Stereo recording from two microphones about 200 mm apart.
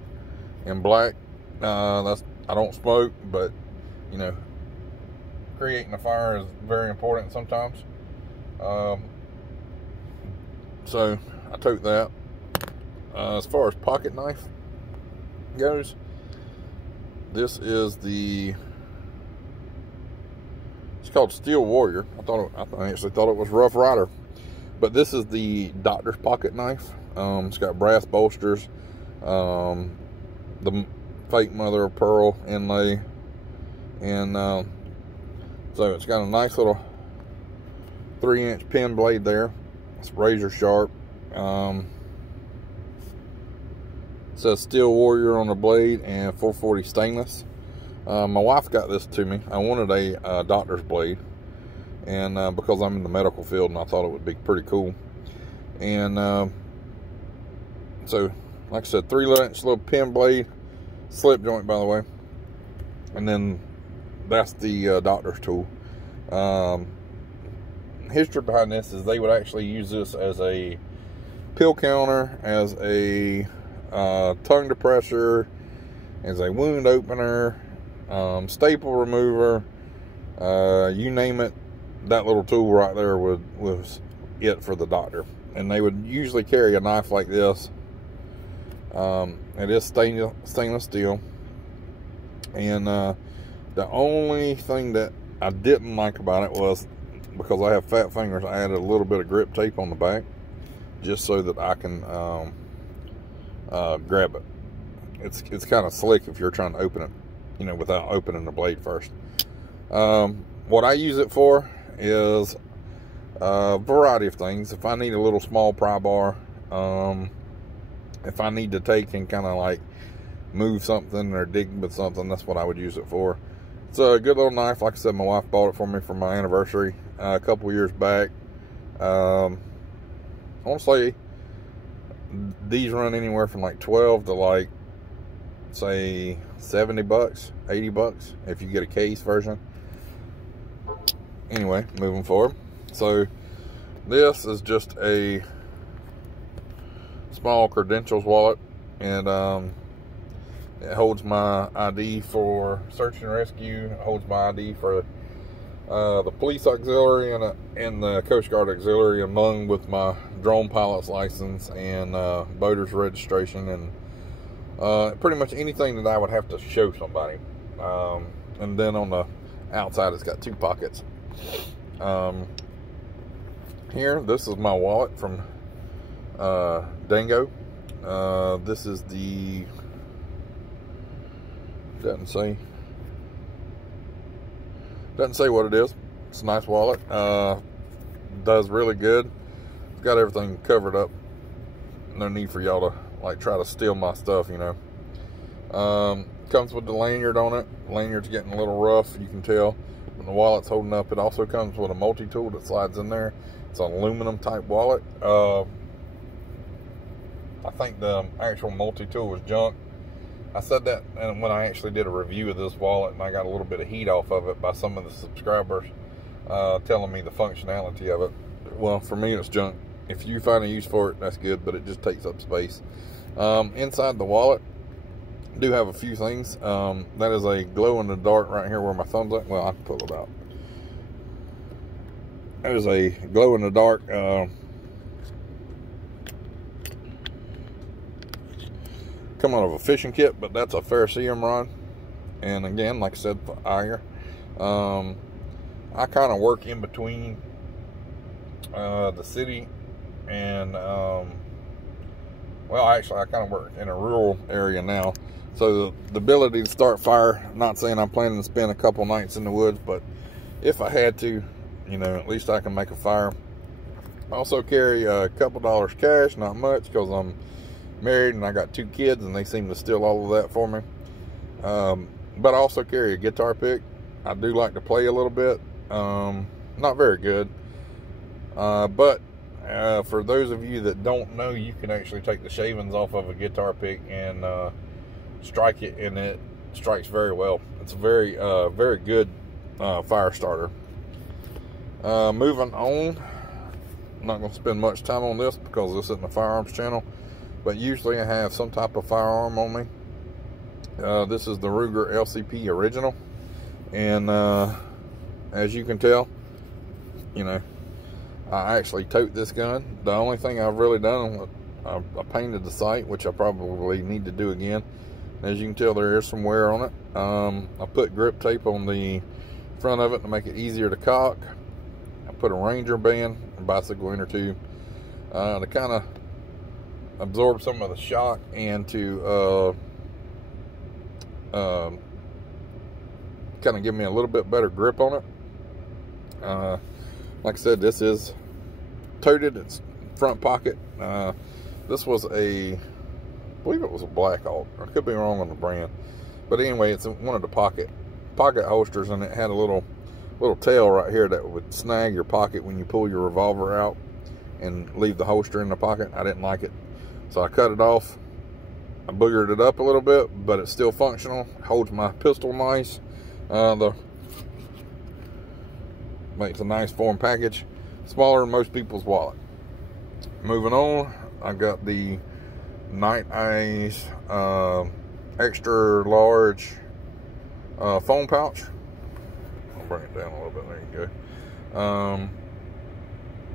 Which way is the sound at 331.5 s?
20° right (ahead or behind).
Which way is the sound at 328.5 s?
20° right (ahead or behind).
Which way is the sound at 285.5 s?
35° right (ahead or behind).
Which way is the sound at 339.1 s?
20° right (ahead or behind).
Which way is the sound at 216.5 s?
30° right (ahead or behind).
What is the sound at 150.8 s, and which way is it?
Speech, 20° right (ahead or behind).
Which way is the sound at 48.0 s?
15° right (ahead or behind).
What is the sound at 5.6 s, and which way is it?
Speech, 25° right (ahead or behind).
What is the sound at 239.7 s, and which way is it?
Speech, 15° right (ahead or behind).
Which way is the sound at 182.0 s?
20° right (ahead or behind).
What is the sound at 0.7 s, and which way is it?
Speech, 15° right (ahead or behind).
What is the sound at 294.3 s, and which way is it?
Speech, 20° right (ahead or behind).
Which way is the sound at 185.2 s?
20° right (ahead or behind).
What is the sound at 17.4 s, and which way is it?
Speech, 20° right (ahead or behind).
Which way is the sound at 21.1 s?
20° right (ahead or behind).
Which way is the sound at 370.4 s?
20° right (ahead or behind).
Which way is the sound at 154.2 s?
30° right (ahead or behind).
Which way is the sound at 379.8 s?
10° right (ahead or behind).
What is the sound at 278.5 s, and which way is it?
Speech, 20° right (ahead or behind).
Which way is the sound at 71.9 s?
15° right (ahead or behind).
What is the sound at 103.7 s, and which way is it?
Speech, 15° right (ahead or behind).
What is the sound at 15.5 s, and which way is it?
Speech, 25° right (ahead or behind).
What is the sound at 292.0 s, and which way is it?
Speech, 25° right (ahead or behind).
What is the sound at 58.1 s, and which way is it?
Speech, 15° right (ahead or behind).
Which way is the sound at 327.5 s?
35° right (ahead or behind).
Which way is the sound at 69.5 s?
35° right (ahead or behind).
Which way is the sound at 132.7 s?
15° right (ahead or behind).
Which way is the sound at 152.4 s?
30° right (ahead or behind).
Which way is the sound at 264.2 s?
20° right (ahead or behind).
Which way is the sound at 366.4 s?
15° right (ahead or behind).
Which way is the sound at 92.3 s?
20° right (ahead or behind).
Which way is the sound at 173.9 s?
20° right (ahead or behind).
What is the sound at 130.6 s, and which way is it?
Speech, 15° right (ahead or behind).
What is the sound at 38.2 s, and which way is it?
A man's voice, 15° right (ahead or behind).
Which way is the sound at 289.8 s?
20° right (ahead or behind).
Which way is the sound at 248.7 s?
35° right (ahead or behind).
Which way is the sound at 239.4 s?
15° right (ahead or behind).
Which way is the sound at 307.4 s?
15° right (ahead or behind).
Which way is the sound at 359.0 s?
20° right (ahead or behind).